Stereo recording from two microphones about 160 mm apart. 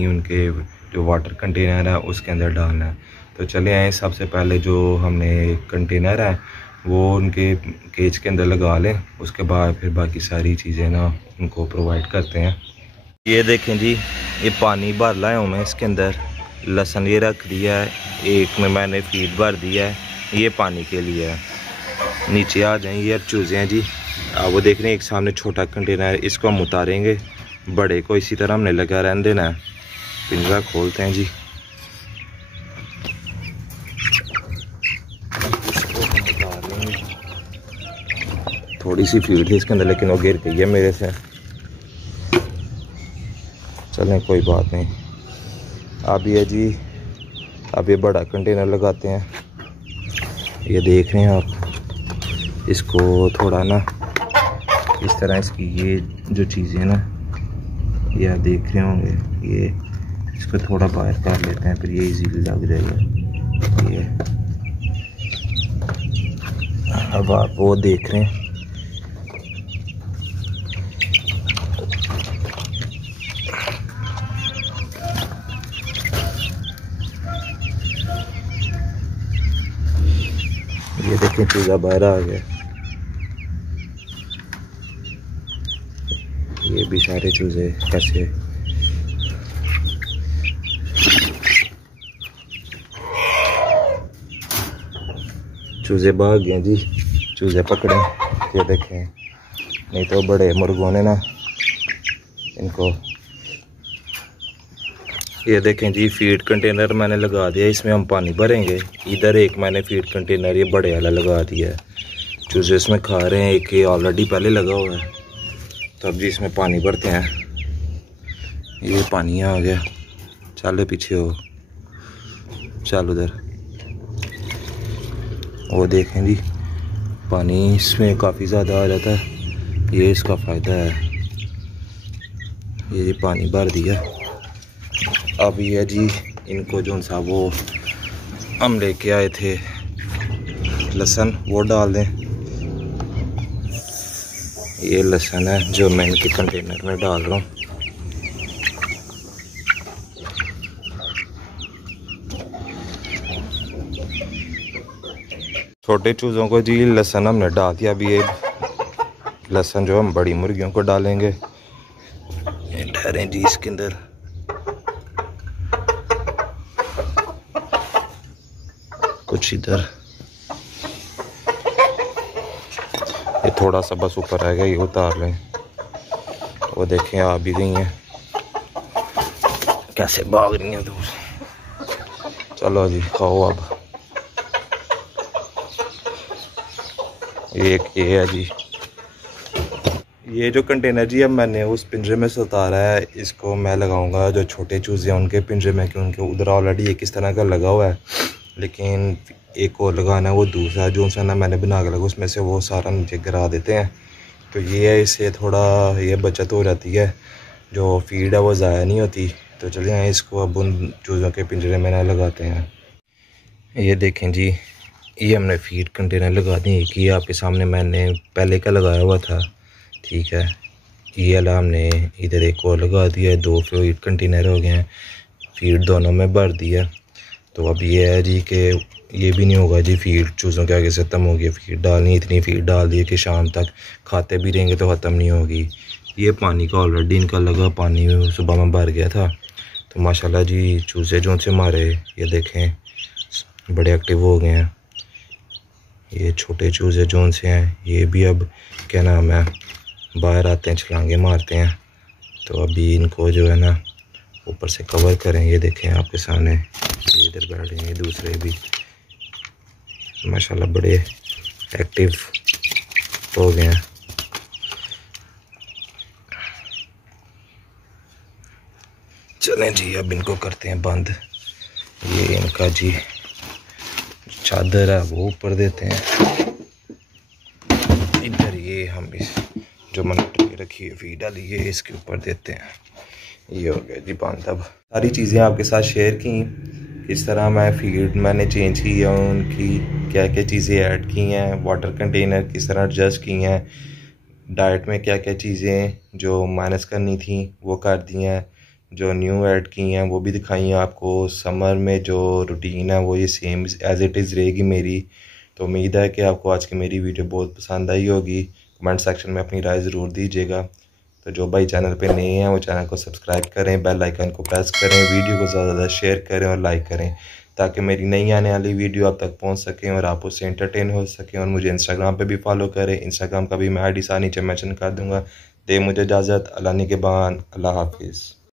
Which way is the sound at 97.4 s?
25° right (ahead or behind).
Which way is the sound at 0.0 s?
10° right (ahead or behind).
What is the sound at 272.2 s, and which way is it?
Speech, 15° left (ahead or behind).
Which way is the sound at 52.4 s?
5° left (ahead or behind).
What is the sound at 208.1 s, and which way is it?
Speech, 5° right (ahead or behind).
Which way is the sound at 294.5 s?
5° right (ahead or behind).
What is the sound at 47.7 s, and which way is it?
Speech, 20° left (ahead or behind).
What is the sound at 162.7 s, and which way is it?
A man's voice, 5° right (ahead or behind).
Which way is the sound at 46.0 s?
20° left (ahead or behind).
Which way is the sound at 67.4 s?
10° left (ahead or behind).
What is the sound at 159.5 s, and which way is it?
Speech, 5° right (ahead or behind).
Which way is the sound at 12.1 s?
15° right (ahead or behind).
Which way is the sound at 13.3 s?
Centre (ahead or behind).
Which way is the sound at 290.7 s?
5° right (ahead or behind).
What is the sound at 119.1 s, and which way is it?
Speech, 10° left (ahead or behind).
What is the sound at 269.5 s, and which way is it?
Speech, 10° left (ahead or behind).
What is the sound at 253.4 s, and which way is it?
Speech, 15° left (ahead or behind).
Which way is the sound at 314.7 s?
Centre (ahead or behind).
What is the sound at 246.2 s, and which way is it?
Speech, centre (ahead or behind).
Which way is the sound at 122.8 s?
10° left (ahead or behind).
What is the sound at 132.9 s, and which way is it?
Speech, 20° left (ahead or behind).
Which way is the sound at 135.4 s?
Centre (ahead or behind).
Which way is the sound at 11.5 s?
5° left (ahead or behind).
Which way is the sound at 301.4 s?
5° right (ahead or behind).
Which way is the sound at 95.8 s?
20° right (ahead or behind).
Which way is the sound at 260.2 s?
10° right (ahead or behind).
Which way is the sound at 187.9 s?
Centre (ahead or behind).